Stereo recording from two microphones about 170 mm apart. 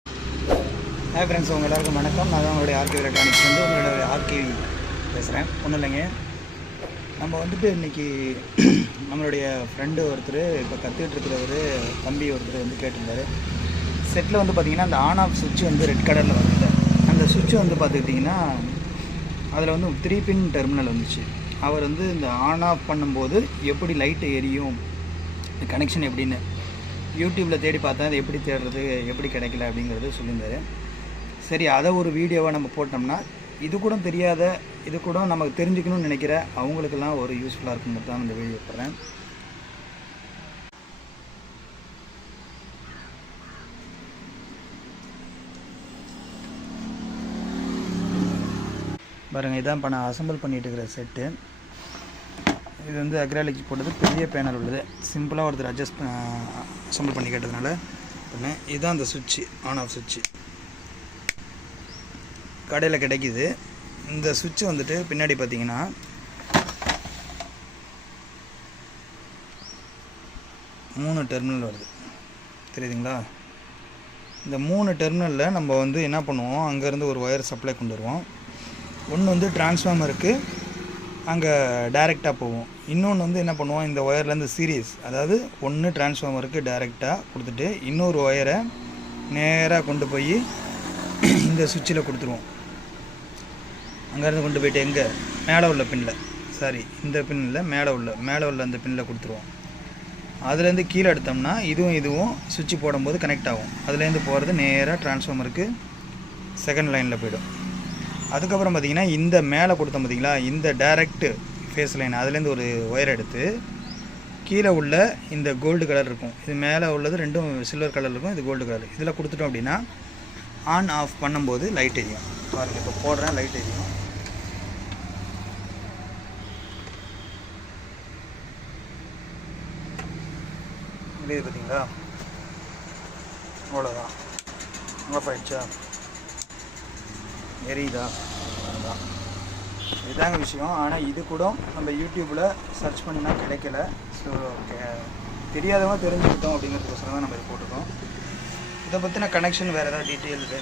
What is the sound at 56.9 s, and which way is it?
Speech, 20° right (ahead or behind).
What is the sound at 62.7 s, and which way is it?
Speech, 20° right (ahead or behind).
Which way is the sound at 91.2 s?
Centre (ahead or behind).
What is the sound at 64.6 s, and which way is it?
Speech, 20° right (ahead or behind).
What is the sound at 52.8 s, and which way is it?
Speech, 10° right (ahead or behind).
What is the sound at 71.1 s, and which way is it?
Speech, centre (ahead or behind).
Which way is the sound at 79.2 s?
5° left (ahead or behind).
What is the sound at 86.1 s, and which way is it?
Speech, 5° left (ahead or behind).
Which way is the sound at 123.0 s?
Centre (ahead or behind).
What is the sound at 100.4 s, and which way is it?
Speech, 5° right (ahead or behind).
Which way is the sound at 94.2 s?
5° right (ahead or behind).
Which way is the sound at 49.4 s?
10° right (ahead or behind).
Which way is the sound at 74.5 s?
Centre (ahead or behind).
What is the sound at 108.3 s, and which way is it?
A man's voice, 5° right (ahead or behind).